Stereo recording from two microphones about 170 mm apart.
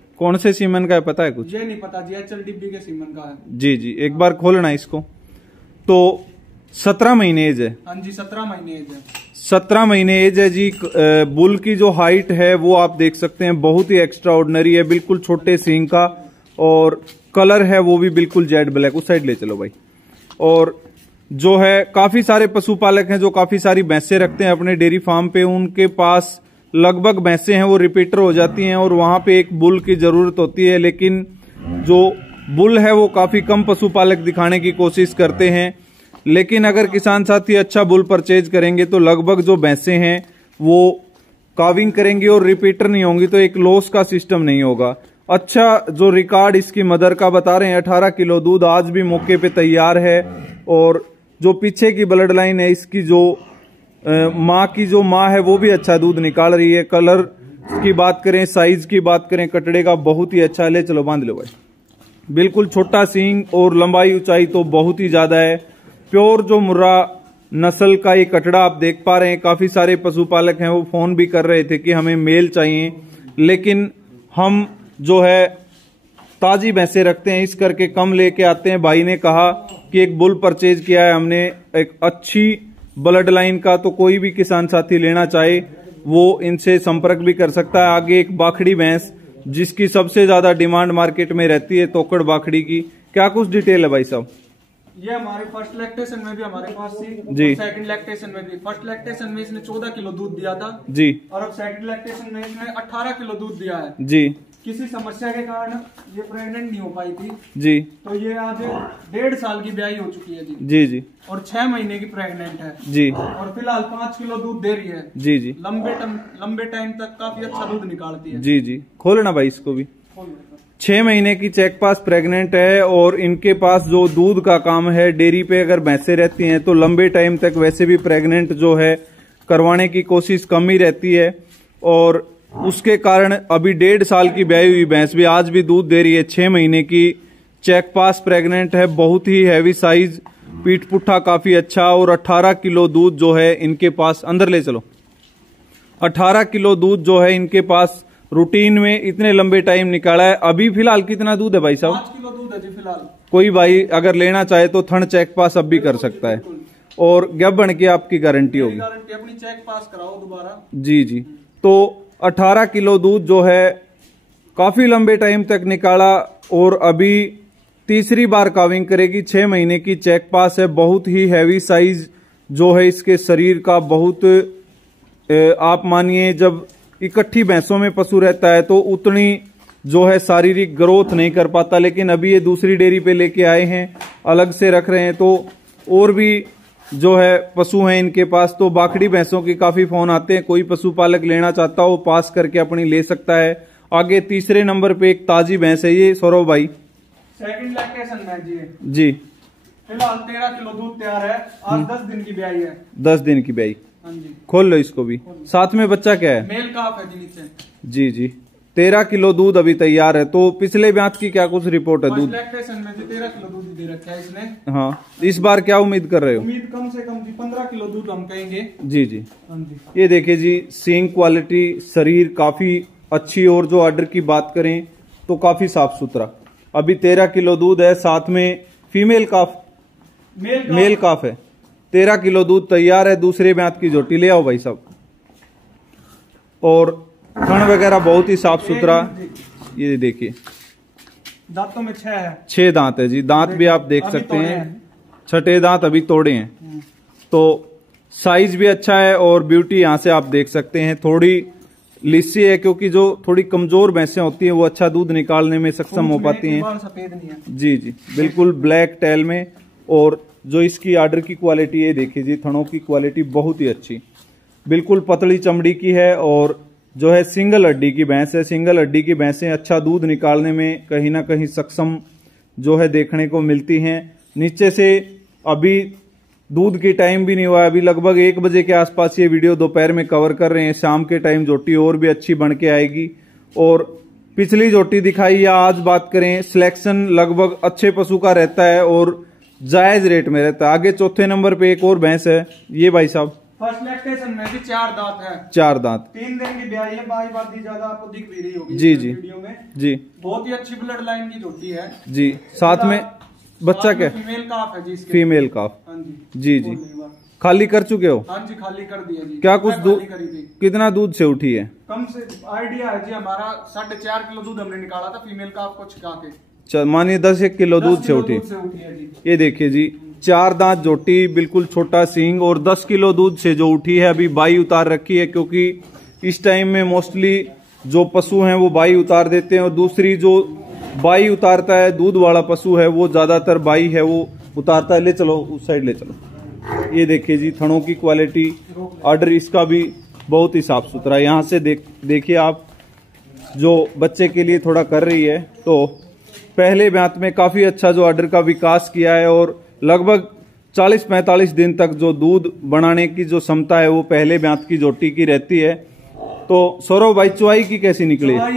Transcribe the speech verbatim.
कौन से सीमेंट का है पता है कुछ? ये नहीं पता जी, एच एल डी बी के सीमेंट का है। जी जी, एक बार खोलना इसको। तो सत्रह महीने एज है। हाँ जी, सत्रह महीने एज है। सत्रह महीने एज है जी। बुल की जो हाइट है वो आप देख सकते हैं, बहुत ही एक्स्ट्रा ऑर्डिनरी है, बिल्कुल छोटे सींग का, और कलर है वो भी बिल्कुल जेड ब्लैक। उस साइड ले चलो भाई। और जो है काफी सारे पशुपालक हैं जो काफी सारी भैंसे रखते हैं अपने डेयरी फार्म पे, उनके पास लगभग भैंसे हैं वो रिपीटर हो जाती हैं और वहां पे एक बुल की जरूरत होती है, लेकिन जो बुल है वो काफी कम पशुपालक दिखाने की कोशिश करते हैं। लेकिन अगर किसान साथी अच्छा बुल परचेज करेंगे तो लगभग जो भैंसे हैं वो काविंग करेंगी और रिपीटर नहीं होंगी, तो एक लॉस का सिस्टम नहीं होगा। अच्छा जो रिकॉर्ड इसकी मदर का बता रहे हैं, अठारह किलो दूध आज भी मौके पे तैयार है। और जो पीछे की ब्लड लाइन है इसकी, जो माँ की जो माँ है वो भी अच्छा दूध निकाल रही है। कलर की बात करें, साइज की बात करें, कटड़े का बहुत ही अच्छा। ले चलो बांध लो भाई। बिल्कुल छोटा सींग और लंबाई ऊंचाई तो बहुत ही ज्यादा है। प्योर जो मुर्रा नस्ल का ये कटड़ा आप देख पा रहे हैं। काफी सारे पशुपालक हैं वो फोन भी कर रहे थे कि हमें मेल चाहिए, लेकिन हम जो है ताजी भैंसे रखते हैं, इस करके कम लेके आते हैं। भाई ने कहा कि एक बुल परचेज किया है हमने एक अच्छी ब्लड लाइन का, तो कोई भी किसान साथी लेना चाहे वो इनसे संपर्क भी कर सकता है। आगे एक बाखड़ी भैंस जिसकी सबसे ज्यादा डिमांड मार्केट में रहती है, तोकड़ बाखड़ी की, क्या कुछ डिटेल है भाई साहब? ये हमारे फर्स्ट लैक्टेशन में भी हमारे पास थी जी, सेकंड लैक्टेशन में भी। फर्स्ट लैक्टेशन में इसने चौदह किलो दूध दिया था जी, और अब सेकंड लैक्टेशन में इसने अठारह किलो दूध दिया है जी। किसी समस्या के कारण ये प्रेग्नेंट नहीं हो पाई थी जी, तो ये आज डेढ़ साल की ब्याही हो चुकी है जी जी जी, और छह महीने की प्रेग्नेंट है जी, और फिलहाल पाँच किलो दूध दे रही है जी जी। लंबे लंबे टाइम तक काफी अच्छा दूध निकालती है जी जी। खोलना भाई इसको भी। छह महीने की चेक पास प्रेग्नेंट है, और इनके पास जो दूध का काम है, डेयरी पे अगर भैंसे रहती हैं तो लंबे टाइम तक वैसे भी प्रेग्नेंट जो है करवाने की कोशिश कम ही रहती है, और उसके कारण अभी डेढ़ साल की ब्याही हुई भैंस भी आज भी दूध दे रही है। छह महीने की चेक पास प्रेग्नेंट है, बहुत ही हैवी साइज, पीठ पुट्ठा काफी अच्छा, और अठारह किलो दूध जो है इनके पास। अंदर ले चलो। अठारह किलो दूध जो है इनके पास रूटीन में इतने लंबे टाइम निकाला है। अभी फिलहाल कितना दूध है भाई साहब? पाँच किलो दूध है जी फिलहाल। कोई भाई अगर लेना चाहे तो थन चेक पास अब भी कर सकता है, और गब्बन की आपकी गारंटी होगी। गारंटी अपनी चेक पास कराओ दोबारा जी जी। तो अठारह किलो दूध जो है काफी लंबे टाइम तक निकाला, और अभी तीसरी बार काविंग करेगी। छह महीने की चेक पास है, बहुत ही हैवी साइज जो है इसके शरीर का। बहुत आप मानिए जब इकट्ठी भैंसों में पशु रहता है तो उतनी जो है शारीरिक ग्रोथ नहीं कर पाता, लेकिन अभी ये दूसरी डेयरी पे लेके आए हैं, अलग से रख रहे हैं, तो और भी जो है पशु हैं इनके पास। तो बाखड़ी भैंसों के काफी फोन आते हैं, कोई पशुपालक लेना चाहता हो पास करके अपनी ले सकता है। आगे तीसरे नंबर पे एक ताजी भैंस है ये सौरभ भाई, सेकंड लैक्टेशन में जी जी फिलहाल तेरह किलो दूध तैयार है। आज दस दिन की ब्याई है। दस दिन की ब्याई। हाँ जी खोल लो इसको भी। साथ में बच्चा क्या है? मेल काफ है जी नीचे। जी जी तेरह किलो दूध अभी तैयार है। तो पिछले ब्यात की क्या कुछ रिपोर्ट है? दूध लैक्टेशन में जी तेरह किलो दूध दे रखा है इसने। हाँ इस बार क्या उम्मीद कर रहे हो? उम्मीद कम से कम जी पंद्रह किलो दूध हम कहेंगे। जी जी हाँ जी ये देखिए जी सींग क्वालिटी, शरीर काफी अच्छी और जो ऑर्डर की बात करें तो काफी साफ सुथरा। अभी तेरह किलो दूध है। साथ में फीमेल काफ मेल काफ, मेल काफ है। तेरह किलो दूध तैयार है। दूसरे ब्यात की जोटी ले आओ भाई साहब। और थन वगैरह बहुत ही साफ सुथरा। ये देखिए दांतों में छह है। छह दांत है जी। दांत भी आप देख सकते हैं। छठे दांत अभी तोड़े हैं। तो साइज भी अच्छा है और ब्यूटी यहाँ से आप देख सकते हैं। थोड़ी लिस्सी है क्योंकि जो थोड़ी कमजोर भैंसें होती हैं वो अच्छा दूध निकालने में सक्षम हो पाती हैं। सफेद नहीं है। जी जी बिल्कुल ब्लैक टेल में। और जो इसकी आर्डर की क्वालिटी है देखिए जी थनों की क्वालिटी बहुत ही अच्छी, बिल्कुल पतली चमड़ी की है। और जो है सिंगल हड्डी की भैंस है। सिंगल हड्डी की भैंसें अच्छा दूध निकालने में कहीं ना कहीं सक्षम जो है देखने को मिलती हैं। नीचे से अभी दूध की टाइम भी नहीं हुआ। अभी लगभग एक बजे के आसपास ये वीडियो दोपहर में कवर कर रहे हैं। शाम के टाइम जोटी और भी अच्छी बन के आएगी। और पिछली जोटी दिखाई या आज बात करें, सिलेक्शन लगभग अच्छे पशु का रहता है और जायज रेट में रहता है। आगे चौथे नंबर पे एक और भैंस है। ये भाई साहब फर्स्ट लैक्टेशन में भी चार दांत है। चार दांत तीन दिन की ब्याई है। बाई बात ज्यादा आपको दिख भी रही होगी जी जी वीडियो में। जी बहुत ही अच्छी ब्लड लाइन की जोटी है जी। साथ में बच्चा क्या? फीमेल काफ है जी इसके। फीमेल काफ हाँ जी जी जी खाली कर चुके हो? हाँ जी खाली कर दिया जी। क्या कुछ दूध कितना दूध से उठी है? कम से आइडिया है जी हमारा साढ़े चार किलो दूध हमने निकाला था फीमेल काफ को छिका के। मानिए दस एक किलो दूध से उठी। ये देखिए जी चार दांत जोटी, बिल्कुल छोटा सींग और दस किलो दूध से जो उठी है। अभी बाई उतार रखी है क्योंकि इस टाइम में मोस्टली जो पशु हैं वो बाई उतार देते हैं। और दूसरी जो बाई उतारता है दूध वाला पशु है वो ज्यादातर बाई है वो उतारता है। ले चलो उस साइड ले चलो। ये देखिए जी थनों की क्वालिटी, ऑर्डर इसका भी बहुत ही साफ सुथरा। यहाँ से देख देखिए आप जो बच्चे के लिए थोड़ा कर रही है तो पहले ब्यात में काफी अच्छा जो ऑर्डर का विकास किया है। और लगभग चालीस पैंतालीस दिन तक जो दूध बनाने की जो क्षमता है वो पहले ब्यात की जोटी की रहती है। तो सौरभ भाई चुवाई की कैसी निकली?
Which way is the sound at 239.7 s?
5° left (ahead or behind).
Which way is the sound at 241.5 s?
15° left (ahead or behind).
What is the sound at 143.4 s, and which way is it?
A man's voice, 5° left (ahead or behind).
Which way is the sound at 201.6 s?
10° right (ahead or behind).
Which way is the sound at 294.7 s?
Centre (ahead or behind).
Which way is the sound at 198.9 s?
10° left (ahead or behind).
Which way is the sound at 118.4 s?
10° left (ahead or behind).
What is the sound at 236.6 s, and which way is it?
A man's voice, 10° left (ahead or behind).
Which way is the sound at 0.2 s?
10° left (ahead or behind).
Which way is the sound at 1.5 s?
10° right (ahead or behind).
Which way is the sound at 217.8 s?
35° right (ahead or behind).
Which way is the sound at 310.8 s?
10° left (ahead or behind).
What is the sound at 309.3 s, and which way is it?
Speech, 10° left (ahead or behind).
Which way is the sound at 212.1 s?
10° right (ahead or behind).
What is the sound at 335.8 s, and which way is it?
A man's voice, 10° left (ahead or behind).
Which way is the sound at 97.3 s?
10° left (ahead or behind).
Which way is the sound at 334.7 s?
15° left (ahead or behind).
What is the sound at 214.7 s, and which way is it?
A man's voice, 10° left (ahead or behind).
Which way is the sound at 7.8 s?
10° right (ahead or behind).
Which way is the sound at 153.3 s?
10° left (ahead or behind).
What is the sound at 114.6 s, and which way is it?
A man's voice, 5° right (ahead or behind).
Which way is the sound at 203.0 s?
10° left (ahead or behind).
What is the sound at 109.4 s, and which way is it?
A man's voice, 5° right (ahead or behind).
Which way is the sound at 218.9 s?
10° left (ahead or behind).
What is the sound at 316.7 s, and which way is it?
A man's voice, 5° left (ahead or behind).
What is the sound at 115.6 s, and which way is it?
A man's voice, 5° right (ahead or behind).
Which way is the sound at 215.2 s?
10° left (ahead or behind).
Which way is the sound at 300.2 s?
5° right (ahead or behind).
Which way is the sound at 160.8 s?
10° left (ahead or behind).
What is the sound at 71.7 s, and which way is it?
A man's voice, 10° left (ahead or behind).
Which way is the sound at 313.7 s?
10° right (ahead or behind).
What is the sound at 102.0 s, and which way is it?
A man's voice, 5° left (ahead or behind).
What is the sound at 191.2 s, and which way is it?
A man's voice, 10° left (ahead or behind).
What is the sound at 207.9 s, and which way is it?
A man's voice, 10° left (ahead or behind).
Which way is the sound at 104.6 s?
5° right (ahead or behind).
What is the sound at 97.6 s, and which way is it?
A man's voice, 5° right (ahead or behind).